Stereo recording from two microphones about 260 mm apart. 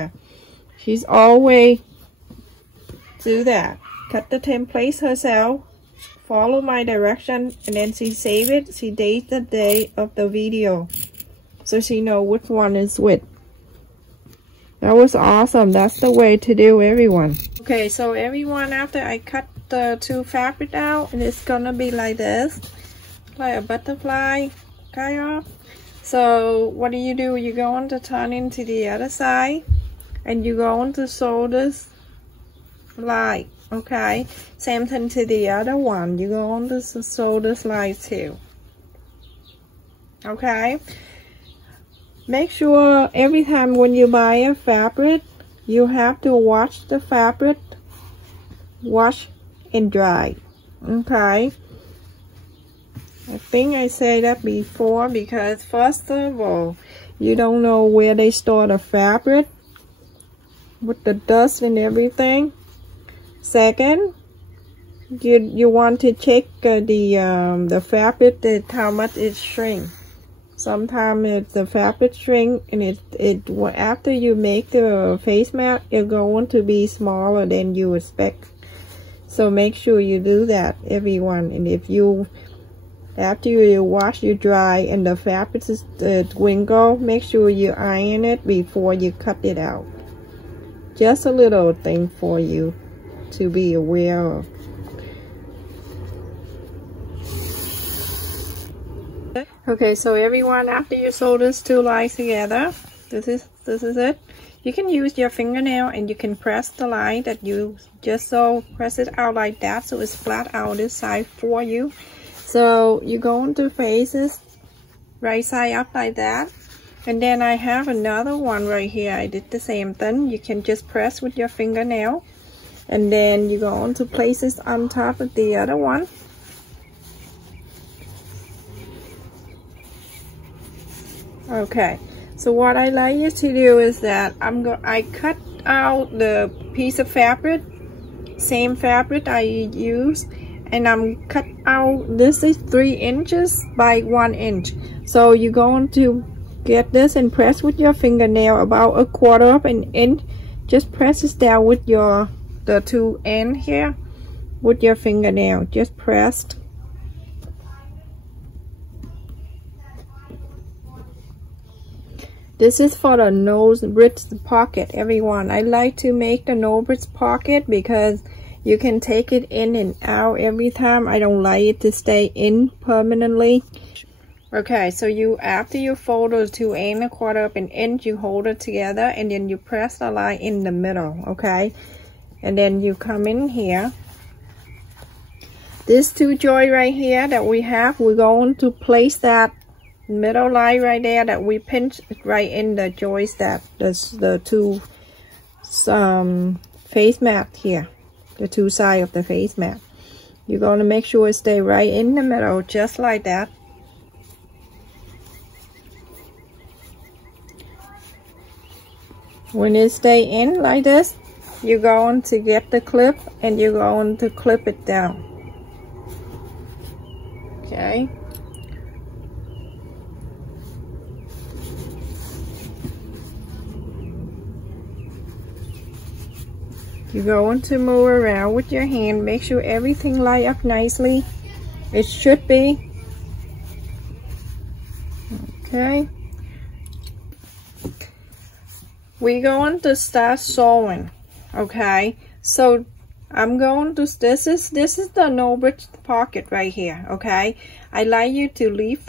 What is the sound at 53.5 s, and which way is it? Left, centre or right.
Speech, centre.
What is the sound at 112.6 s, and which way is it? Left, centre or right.
Speech, centre.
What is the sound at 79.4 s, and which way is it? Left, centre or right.
Speech, centre.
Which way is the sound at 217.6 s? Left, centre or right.
Centre.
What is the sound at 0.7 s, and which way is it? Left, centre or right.
Speech, right.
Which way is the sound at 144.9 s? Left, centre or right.
Centre.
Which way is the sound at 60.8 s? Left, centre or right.
Centre.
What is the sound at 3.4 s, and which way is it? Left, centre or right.
Speech, right.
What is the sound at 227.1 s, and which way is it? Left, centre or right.
Speech, centre.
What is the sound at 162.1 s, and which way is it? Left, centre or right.
Speech, centre.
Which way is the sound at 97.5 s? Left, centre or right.
Centre.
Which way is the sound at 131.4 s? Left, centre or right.
Centre.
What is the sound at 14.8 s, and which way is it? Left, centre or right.
Speech, right.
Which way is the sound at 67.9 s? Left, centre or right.
Centre.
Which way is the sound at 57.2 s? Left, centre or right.
Centre.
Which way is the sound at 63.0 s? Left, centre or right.
Centre.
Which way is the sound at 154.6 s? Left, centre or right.
Right.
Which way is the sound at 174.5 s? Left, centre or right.
Centre.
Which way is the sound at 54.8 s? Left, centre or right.
Centre.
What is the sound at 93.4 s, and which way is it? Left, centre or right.
Speech, centre.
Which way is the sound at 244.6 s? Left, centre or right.
Left.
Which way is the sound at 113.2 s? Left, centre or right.
Centre.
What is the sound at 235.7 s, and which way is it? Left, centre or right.
Speech, centre.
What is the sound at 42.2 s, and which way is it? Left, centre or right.
Speech, centre.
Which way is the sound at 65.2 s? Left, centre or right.
Right.